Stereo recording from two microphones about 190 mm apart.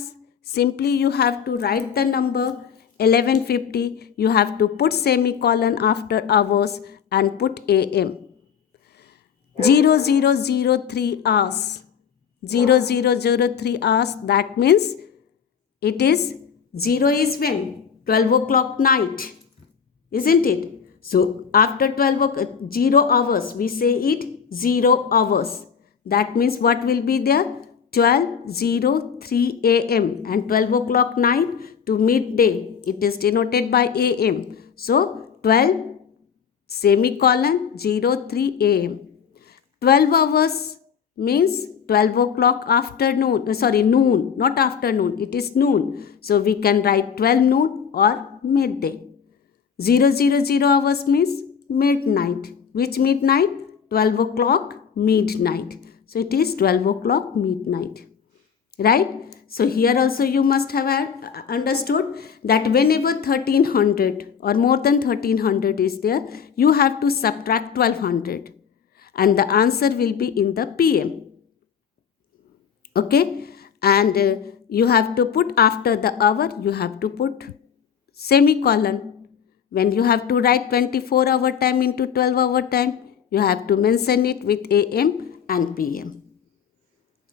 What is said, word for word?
simply you have to write the number eleven fifty. You have to put semicolon after hours and put A M. zero zero zero three hours. zero zero zero three hours, that means it is zero is when? twelve o'clock night, isn't it? So after twelve o'clock, zero hours, we say it zero hours. That means what will be there? twelve oh three A M and twelve o'clock night to midday. It is denoted by A M. So twelve semicolon zero three A M. twelve hours means twelve o'clock afternoon, sorry, noon, not afternoon, it is noon. So we can write twelve noon or midday. zero zero zero hours means midnight. Which midnight? twelve o'clock midnight. So it is twelve o'clock midnight. Right? So here also you must have understood that whenever thirteen hundred or more than thirteen hundred is there, you have to subtract twelve hundred. And the answer will be in the P M. Okay? And uh, you have to put after the hour, you have to put semicolon. When you have to write twenty-four hour time into twelve hour time, you have to mention it with A M and P M.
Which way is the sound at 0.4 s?
55° left (ahead or behind).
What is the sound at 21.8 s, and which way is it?
A woman's voice, 50° left (ahead or behind).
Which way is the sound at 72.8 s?
55° left (ahead or behind).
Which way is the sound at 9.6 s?
60° left (ahead or behind).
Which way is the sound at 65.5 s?
50° left (ahead or behind).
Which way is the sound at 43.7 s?
55° left (ahead or behind).